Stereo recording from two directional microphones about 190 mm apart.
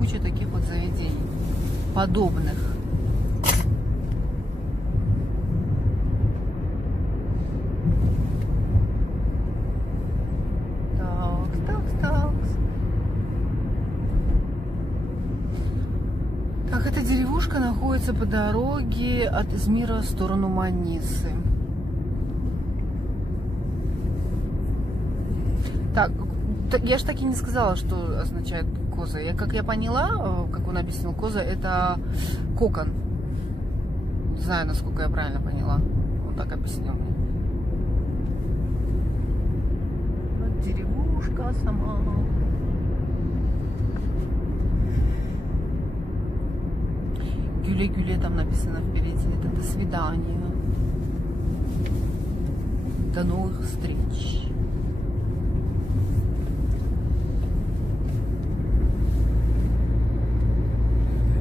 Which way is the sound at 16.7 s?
20° right (ahead or behind).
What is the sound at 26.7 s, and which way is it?
Speech, 25° right (ahead or behind).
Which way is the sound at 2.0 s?
25° right (ahead or behind).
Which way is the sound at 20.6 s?
20° right (ahead or behind).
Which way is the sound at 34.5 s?
25° right (ahead or behind).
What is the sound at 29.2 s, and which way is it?
Speech, 20° right (ahead or behind).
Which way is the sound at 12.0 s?
15° right (ahead or behind).